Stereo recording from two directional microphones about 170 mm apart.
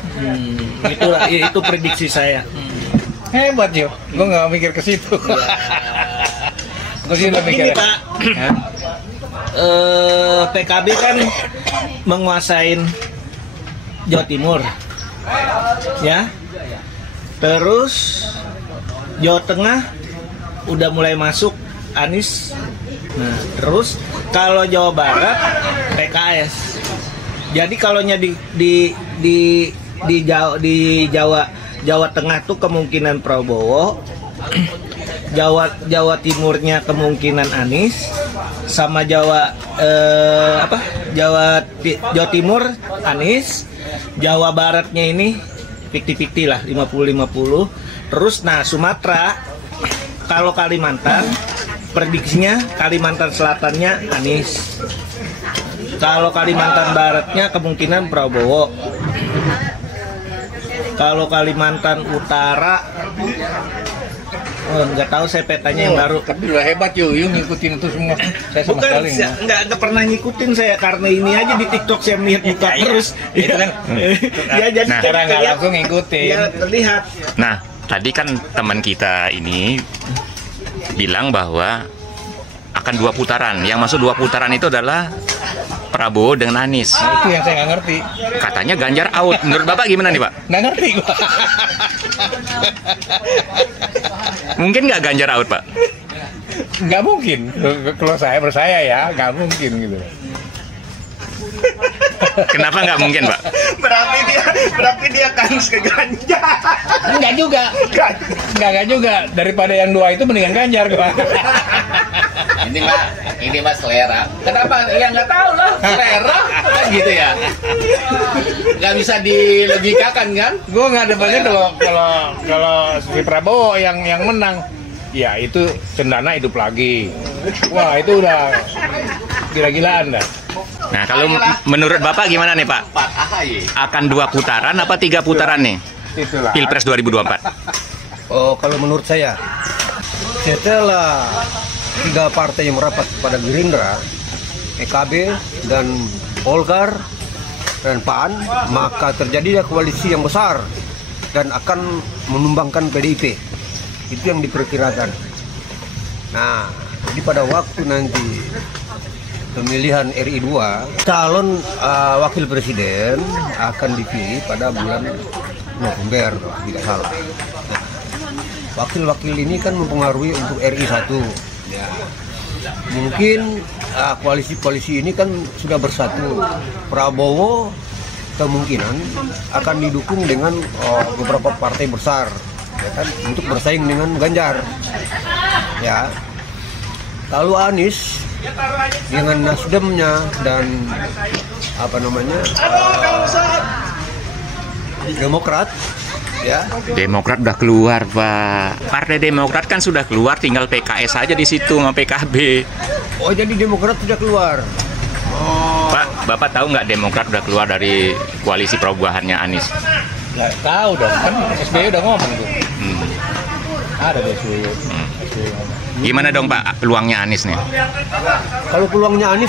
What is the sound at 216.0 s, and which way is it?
Speech, centre (ahead or behind).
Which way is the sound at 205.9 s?
10° left (ahead or behind).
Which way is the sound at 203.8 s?
35° right (ahead or behind).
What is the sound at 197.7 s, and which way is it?
Speech, 5° right (ahead or behind).